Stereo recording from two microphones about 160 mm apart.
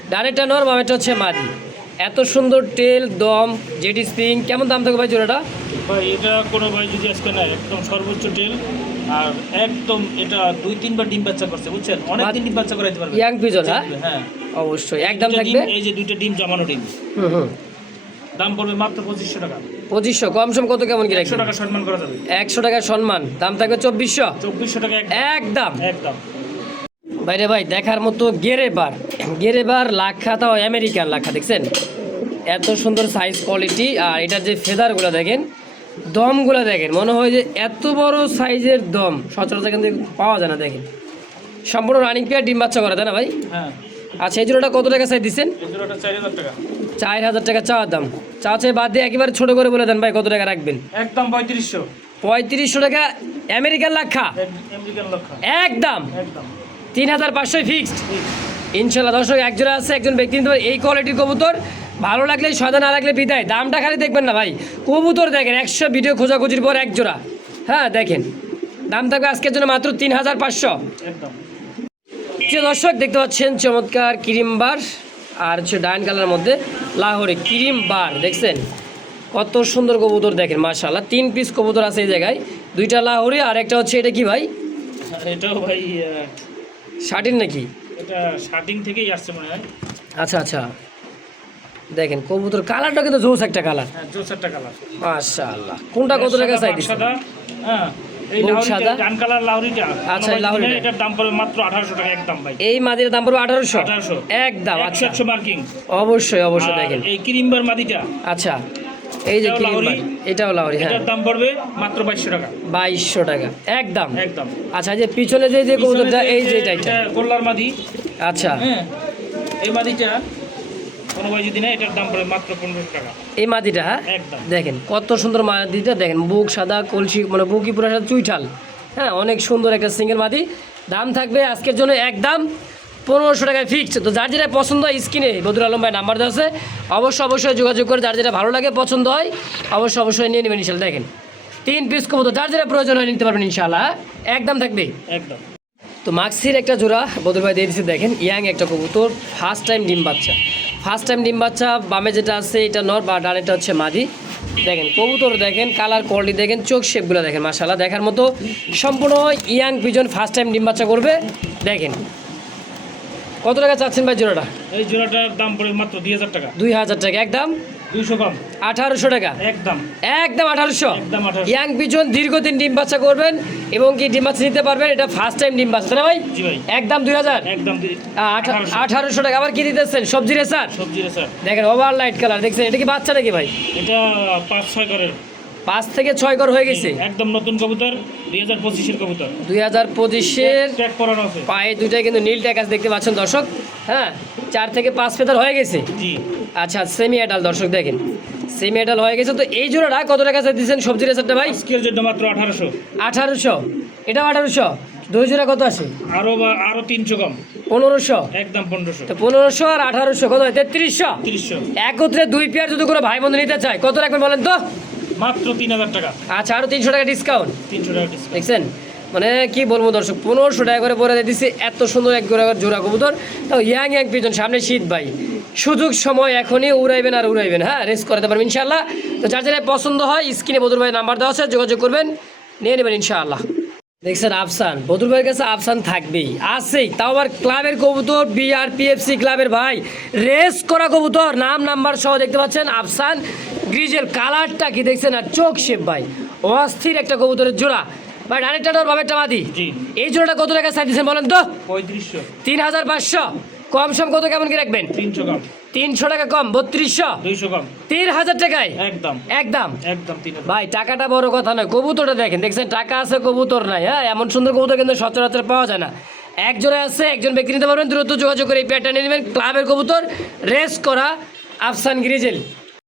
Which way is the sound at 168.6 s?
Centre (ahead or behind).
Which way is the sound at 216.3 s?
Centre (ahead or behind).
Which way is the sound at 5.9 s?
30° left (ahead or behind).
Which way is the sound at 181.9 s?
5° left (ahead or behind).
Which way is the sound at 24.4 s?
30° left (ahead or behind).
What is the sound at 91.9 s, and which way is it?
A man's voice, 5° right (ahead or behind).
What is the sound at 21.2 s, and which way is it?
Speech, 20° left (ahead or behind).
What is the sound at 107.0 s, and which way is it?
A man's voice, 45° left (ahead or behind).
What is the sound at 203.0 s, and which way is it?
A man's voice, centre (ahead or behind).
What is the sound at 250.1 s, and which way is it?
A man's voice, 5° right (ahead or behind).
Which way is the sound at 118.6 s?
30° left (ahead or behind).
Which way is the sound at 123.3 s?
10° left (ahead or behind).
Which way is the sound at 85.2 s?
35° left (ahead or behind).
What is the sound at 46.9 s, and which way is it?
A man's voice, 10° right (ahead or behind).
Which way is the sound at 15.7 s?
45° left (ahead or behind).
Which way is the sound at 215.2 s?
40° left (ahead or behind).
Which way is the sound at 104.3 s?
5° left (ahead or behind).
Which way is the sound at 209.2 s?
5° left (ahead or behind).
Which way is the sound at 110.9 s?
50° left (ahead or behind).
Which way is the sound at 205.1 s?
15° left (ahead or behind).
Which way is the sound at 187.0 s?
45° left (ahead or behind).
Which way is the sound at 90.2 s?
15° left (ahead or behind).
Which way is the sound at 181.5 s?
Centre (ahead or behind).